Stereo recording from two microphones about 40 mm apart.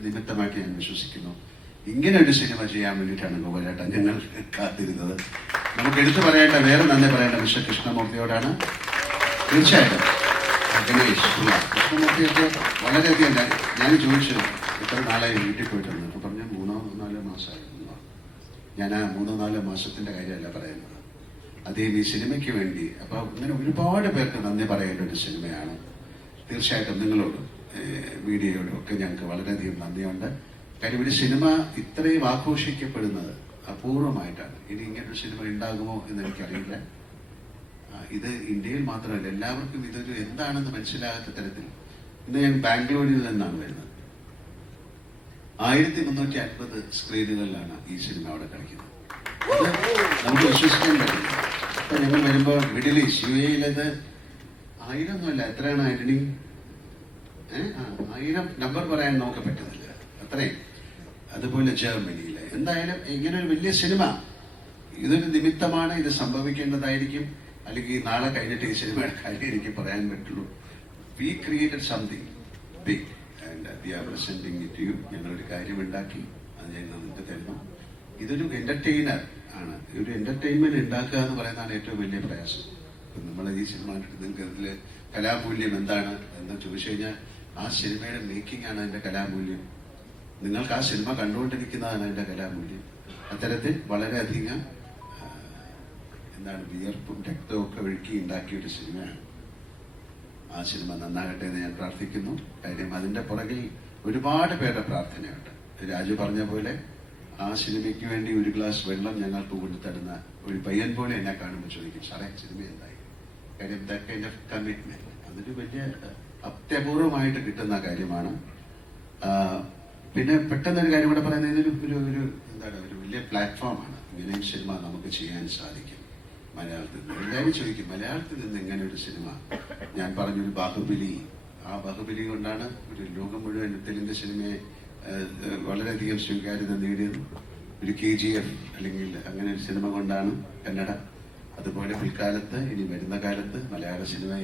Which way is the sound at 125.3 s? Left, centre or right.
Right.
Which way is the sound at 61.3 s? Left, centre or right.
Right.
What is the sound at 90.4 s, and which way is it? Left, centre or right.
A man's voice, right.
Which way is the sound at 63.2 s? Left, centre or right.
Right.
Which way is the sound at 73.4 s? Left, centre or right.
Right.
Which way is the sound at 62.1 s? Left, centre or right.
Right.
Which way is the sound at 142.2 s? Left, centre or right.
Right.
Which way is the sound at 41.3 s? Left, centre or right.
Right.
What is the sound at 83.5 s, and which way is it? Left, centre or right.
A man's voice, right.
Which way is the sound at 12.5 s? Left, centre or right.
Centre.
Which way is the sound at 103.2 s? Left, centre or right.
Right.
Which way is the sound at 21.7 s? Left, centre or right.
Right.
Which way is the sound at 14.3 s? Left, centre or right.
Centre.